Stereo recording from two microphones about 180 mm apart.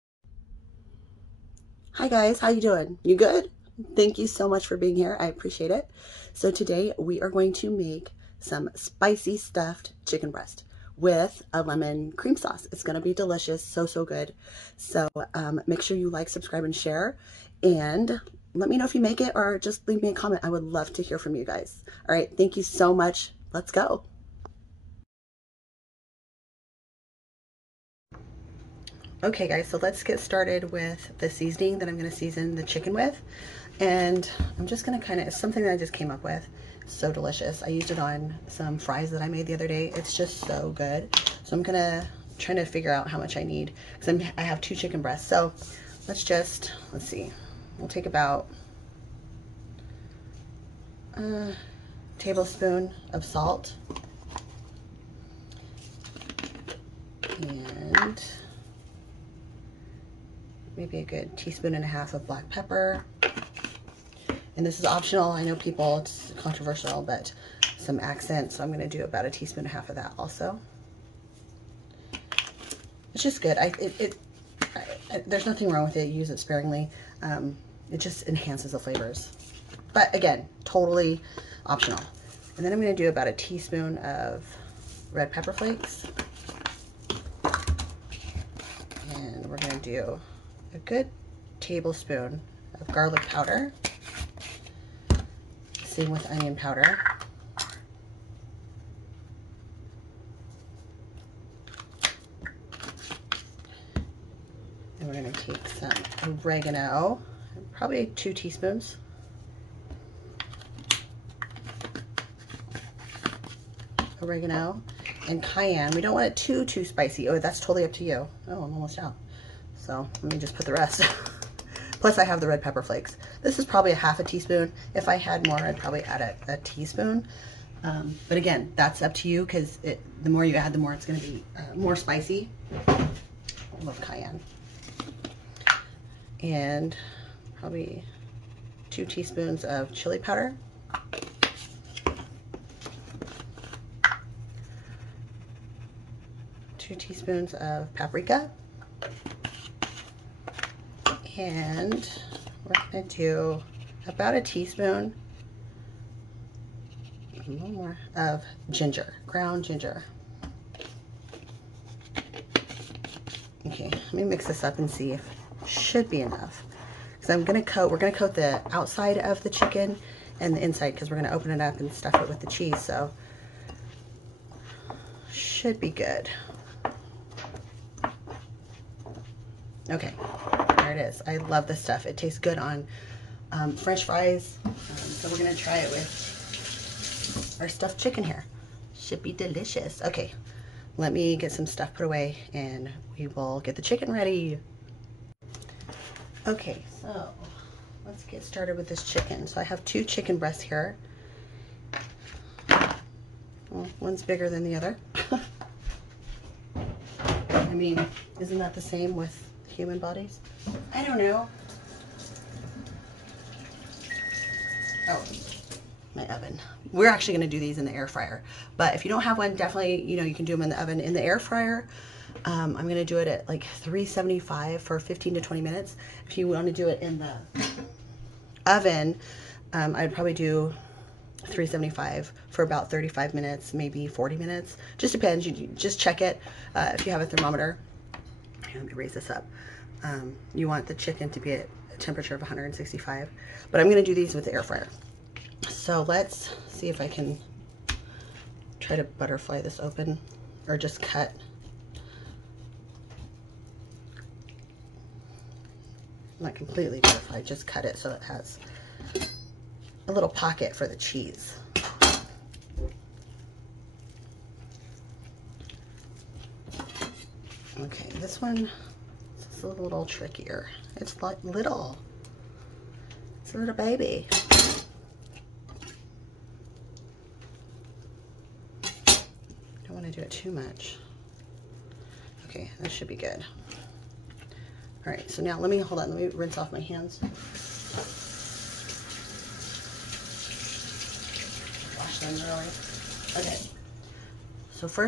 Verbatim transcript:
Hi guys, how you doing? You good? Thank you so much for being here. I appreciate it. So today we are going to make some spicy stuffed chicken breast with a lemon cream sauce. It's going to be delicious. So, so good. So um, make sure you like, subscribe, and share. And let me know if you make it or just leave me a comment. I would love to hear from you guys. All right. Thank you so much. Let's go. Okay guys, so let's get started with the seasoning that I'm going to season the chicken with. And I'm just going to kind of, it's something that I just came up with. So delicious. I used it on some fries that I made the other day. It's just so good. So I'm going to try to figure out how much I need because I have two chicken breasts. So let's just, let's see. We'll take about a tablespoon of salt. And maybe a good teaspoon and a half of black pepper. And this is optional. I know people, it's controversial, but some accent. So I'm going to do about a teaspoon and a half of that also. It's just good. I, it, it I, I, there's nothing wrong with it. Use it sparingly. Um, it just enhances the flavors. But again, totally optional. And then I'm going to do about a teaspoon of red pepper flakes. And we're going to do a good tablespoon of garlic powder. Same with onion powder. And we're going to take some oregano, probably two teaspoons. Oregano and cayenne. We don't want it too, too spicy. Oh, that's totally up to you. Oh, I'm almost out. So let me just put the rest. Plus I have the red pepper flakes. This is probably a half a teaspoon. If I had more, I'd probably add a, a teaspoon. Um, but again, that's up to you because the more you add, the more it's going to be uh, more spicy. I love cayenne. And probably two teaspoons of chili powder. Two teaspoons of paprika. And we're going to do about a teaspoon, a little more, of ginger, ground ginger. Okay, let me mix this up and see if it should be enough. Because I'm going to coat, we're going to coat the outside of the chicken and the inside because we're going to open it up and stuff it with the cheese. So should be good. Okay. There it is. I love this stuff. It tastes good on um, French fries. Um, so we're going to try it with our stuffed chicken here. Should be delicious. Okay, let me get some stuff put away and we will get the chicken ready. Okay, so let's get started with this chicken. So I have two chicken breasts here. Well, one's bigger than the other. I mean, isn't that the same with human bodies? I don't know. Oh, my oven. We're actually going to do these in the air fryer. But if you don't have one, definitely, you know, you can do them in the oven. In the air fryer, um, I'm going to do it at like three seventy-five for fifteen to twenty minutes. If you want to do it in the oven, um, I'd probably do three seventy-five for about thirty-five minutes, maybe forty minutes. Just depends. You just check it uh, if you have a thermometer. Let me raise this up. Um, you want the chicken to be at a temperature of one hundred sixty-five, but I'm going to do these with the air fryer. So let's see if I can try to butterfly this open or just cut. Not completely butterfly, just cut it so it has a little pocket for the cheese. Okay, this one is a little trickier. It's like little. It's a little baby. Don't want to do it too much. Okay, that should be good. All right, so now let me, hold on, let me rinse off my hands. Wash them really. Okay, so first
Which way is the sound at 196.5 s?
10° right (ahead or behind).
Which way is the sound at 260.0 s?
30° right (ahead or behind).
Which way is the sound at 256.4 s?
15° right (ahead or behind).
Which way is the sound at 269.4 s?
10° right (ahead or behind).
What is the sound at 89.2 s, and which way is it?
Typewriter, 20° right (ahead or behind).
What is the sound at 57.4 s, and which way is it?
Music, 25° right (ahead or behind).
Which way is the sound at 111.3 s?
25° right (ahead or behind).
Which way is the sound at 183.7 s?
25° left (ahead or behind).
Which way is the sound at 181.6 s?
5° right (ahead or behind).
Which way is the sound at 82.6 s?
10° right (ahead or behind).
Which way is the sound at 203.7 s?
10° right (ahead or behind).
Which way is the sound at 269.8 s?
5° right (ahead or behind).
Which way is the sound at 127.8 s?
60° right (ahead or behind).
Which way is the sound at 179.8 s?
5° right (ahead or behind).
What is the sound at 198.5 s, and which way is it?
A woman's voice, 5° right (ahead or behind).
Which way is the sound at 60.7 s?
10° right (ahead or behind).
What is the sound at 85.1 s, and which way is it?
Speech, 20° right (ahead or behind).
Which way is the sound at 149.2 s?
35° right (ahead or behind).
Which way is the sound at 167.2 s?
15° right (ahead or behind).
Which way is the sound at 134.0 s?
25° right (ahead or behind).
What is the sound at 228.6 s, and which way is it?
Speech, centre (ahead or behind).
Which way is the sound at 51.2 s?
5° right (ahead or behind).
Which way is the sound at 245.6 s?
30° right (ahead or behind).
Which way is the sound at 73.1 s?
30° right (ahead or behind).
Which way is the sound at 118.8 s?
35° right (ahead or behind).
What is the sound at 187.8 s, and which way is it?
A woman's voice, 15° left (ahead or behind).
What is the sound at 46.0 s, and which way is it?
Speech, 10° right (ahead or behind).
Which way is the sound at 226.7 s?
15° left (ahead or behind).